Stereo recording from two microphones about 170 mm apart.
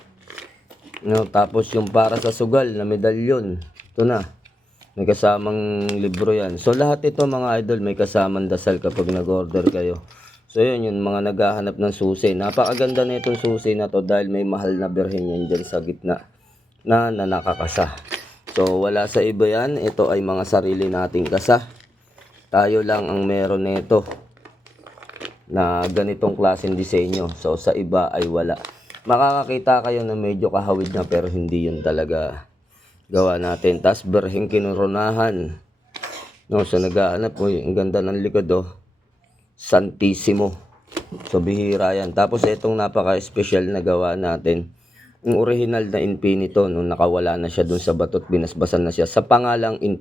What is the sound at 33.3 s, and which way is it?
Speech, 10° left (ahead or behind).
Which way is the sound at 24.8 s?
10° right (ahead or behind).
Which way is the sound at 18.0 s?
5° right (ahead or behind).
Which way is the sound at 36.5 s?
5° left (ahead or behind).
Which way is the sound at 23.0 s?
Centre (ahead or behind).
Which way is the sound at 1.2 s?
10° left (ahead or behind).